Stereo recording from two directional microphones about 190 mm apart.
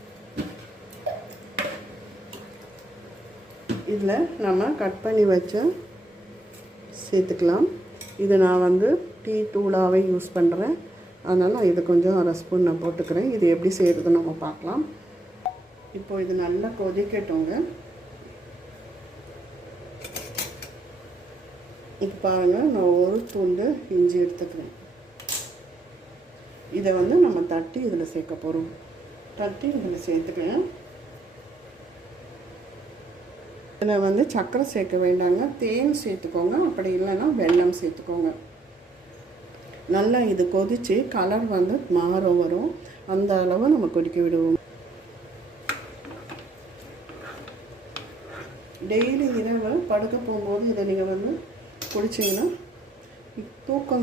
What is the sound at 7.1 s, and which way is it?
A woman's voice, 20° right (ahead or behind).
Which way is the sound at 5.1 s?
20° right (ahead or behind).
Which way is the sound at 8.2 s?
10° right (ahead or behind).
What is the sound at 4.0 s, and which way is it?
A woman's voice, 10° right (ahead or behind).